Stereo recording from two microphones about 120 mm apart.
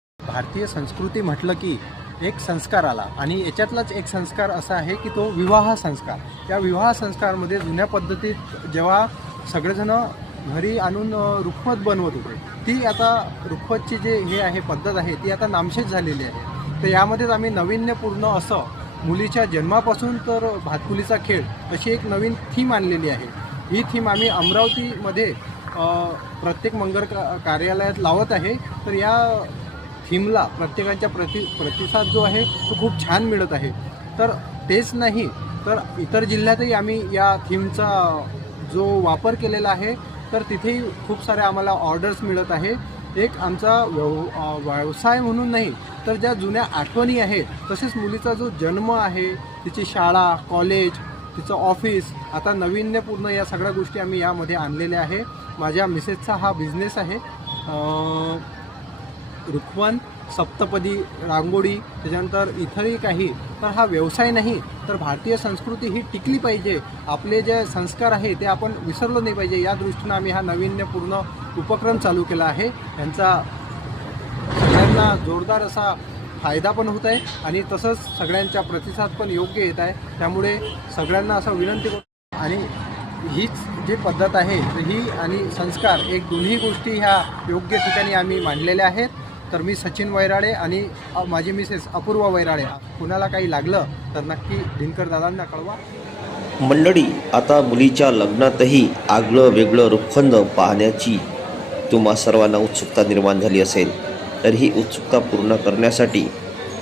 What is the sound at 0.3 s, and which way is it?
Speech, 40° left (ahead or behind).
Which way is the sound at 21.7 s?
40° left (ahead or behind).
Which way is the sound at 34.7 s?
35° left (ahead or behind).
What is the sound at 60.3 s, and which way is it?
Speech, 45° left (ahead or behind).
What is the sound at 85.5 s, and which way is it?
Speech, 45° left (ahead or behind).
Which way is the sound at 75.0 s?
45° left (ahead or behind).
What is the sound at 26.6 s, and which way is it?
Speech, 45° left (ahead or behind).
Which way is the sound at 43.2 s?
40° left (ahead or behind).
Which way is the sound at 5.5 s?
45° left (ahead or behind).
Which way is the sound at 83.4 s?
45° left (ahead or behind).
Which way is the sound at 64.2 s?
40° left (ahead or behind).